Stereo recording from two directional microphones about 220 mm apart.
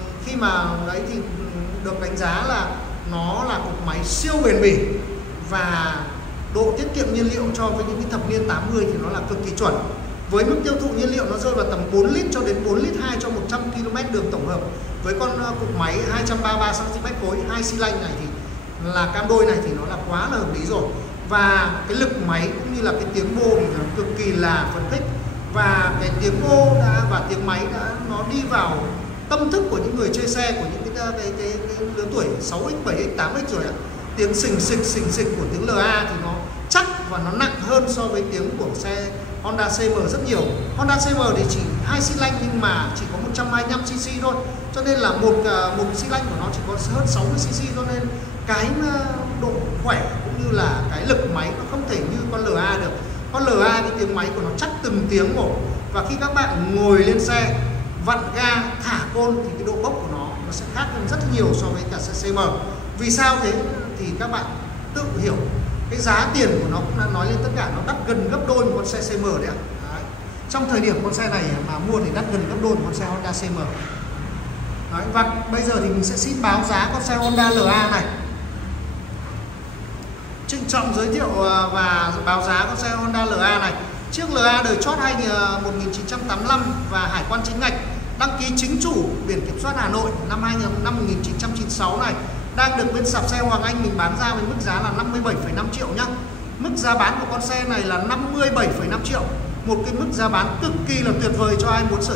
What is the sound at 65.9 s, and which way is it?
A woman's voice, centre (ahead or behind).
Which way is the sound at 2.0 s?
Centre (ahead or behind).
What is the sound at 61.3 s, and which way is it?
A woman's voice, centre (ahead or behind).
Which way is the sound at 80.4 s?
5° left (ahead or behind).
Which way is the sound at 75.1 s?
10° left (ahead or behind).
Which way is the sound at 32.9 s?
Centre (ahead or behind).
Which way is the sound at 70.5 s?
5° left (ahead or behind).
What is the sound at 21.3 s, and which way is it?
A man's voice, 5° left (ahead or behind).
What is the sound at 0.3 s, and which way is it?
A man's voice, centre (ahead or behind).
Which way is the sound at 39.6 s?
Centre (ahead or behind).